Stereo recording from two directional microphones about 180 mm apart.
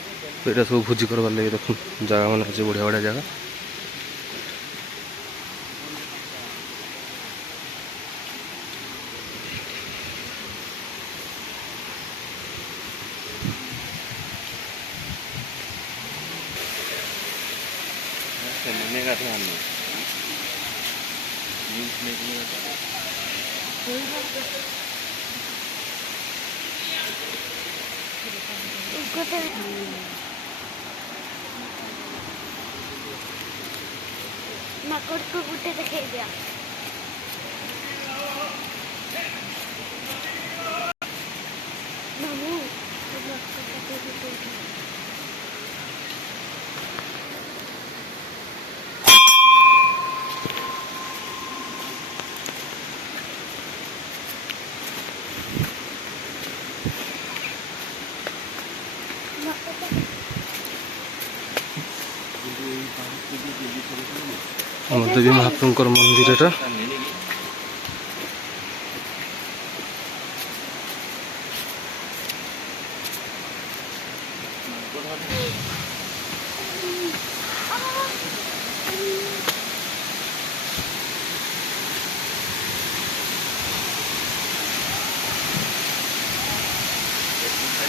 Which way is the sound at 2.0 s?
25° right (ahead or behind).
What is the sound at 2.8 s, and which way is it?
Speech, 15° right (ahead or behind).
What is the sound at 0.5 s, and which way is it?
Speech, 5° right (ahead or behind).